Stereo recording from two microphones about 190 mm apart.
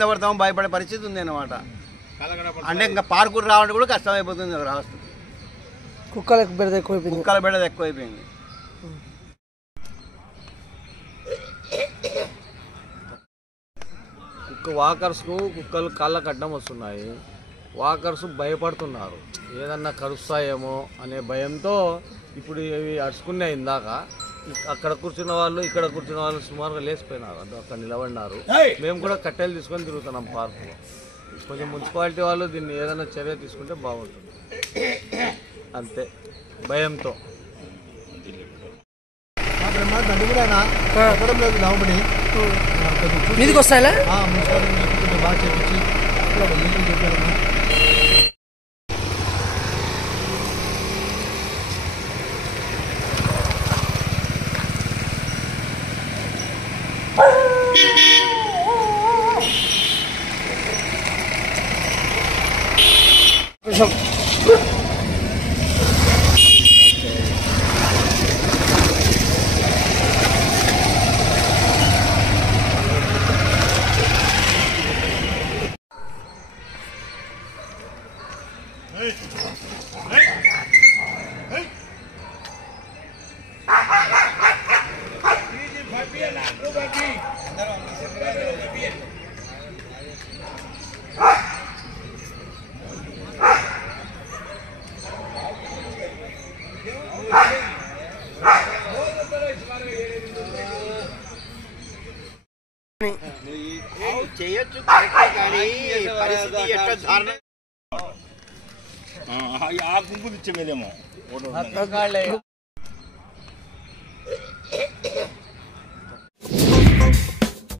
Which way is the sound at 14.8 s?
10° right (ahead or behind).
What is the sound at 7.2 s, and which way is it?
A man's voice, 10° left (ahead or behind).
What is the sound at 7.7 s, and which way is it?
Speech, centre (ahead or behind).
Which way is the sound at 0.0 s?
5° left (ahead or behind).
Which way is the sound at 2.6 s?
Centre (ahead or behind).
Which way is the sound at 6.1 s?
15° right (ahead or behind).